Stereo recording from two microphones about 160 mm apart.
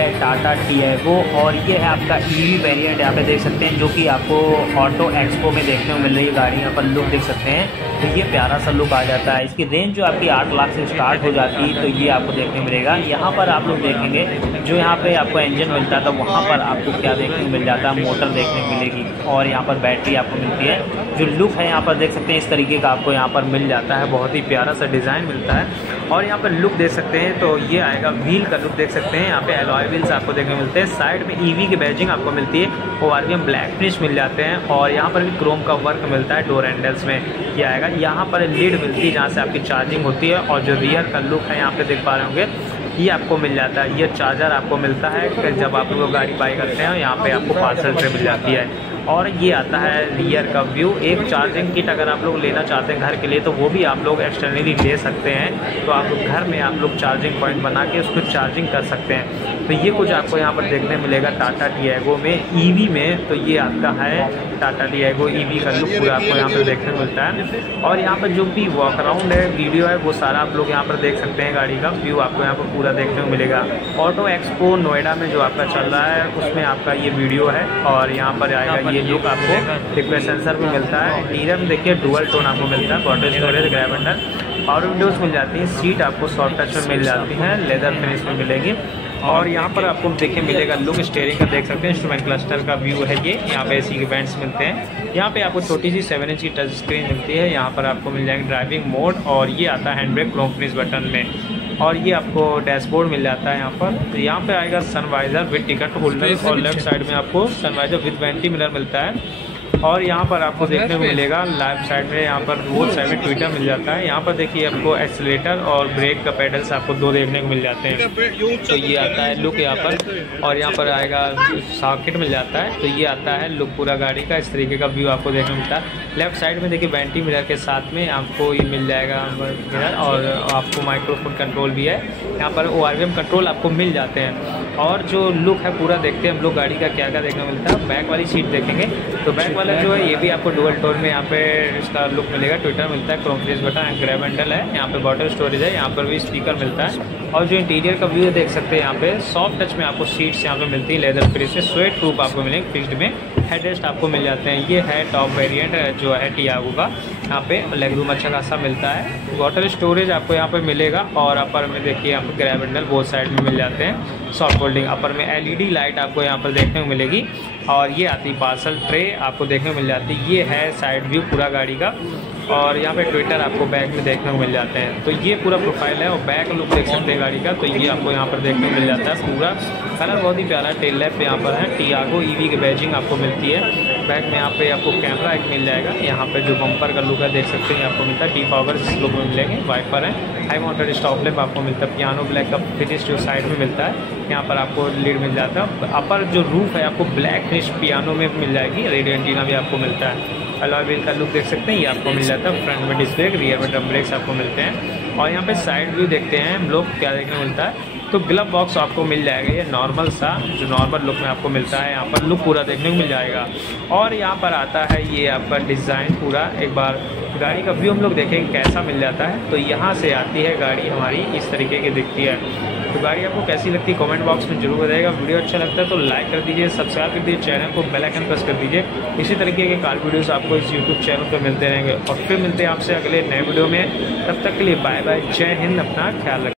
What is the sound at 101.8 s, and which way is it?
Speech, 5° left (ahead or behind).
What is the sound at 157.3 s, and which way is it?
Speech, 15° left (ahead or behind).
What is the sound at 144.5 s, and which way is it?
Speech, 15° left (ahead or behind).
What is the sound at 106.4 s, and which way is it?
A man's voice, 20° left (ahead or behind).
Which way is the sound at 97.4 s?
10° left (ahead or behind).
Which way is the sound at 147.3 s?
15° left (ahead or behind).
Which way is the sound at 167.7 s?
20° left (ahead or behind).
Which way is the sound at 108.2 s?
15° left (ahead or behind).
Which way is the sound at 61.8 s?
15° left (ahead or behind).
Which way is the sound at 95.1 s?
10° left (ahead or behind).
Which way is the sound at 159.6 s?
15° left (ahead or behind).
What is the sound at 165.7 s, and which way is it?
A man's voice, 20° left (ahead or behind).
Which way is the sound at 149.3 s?
15° left (ahead or behind).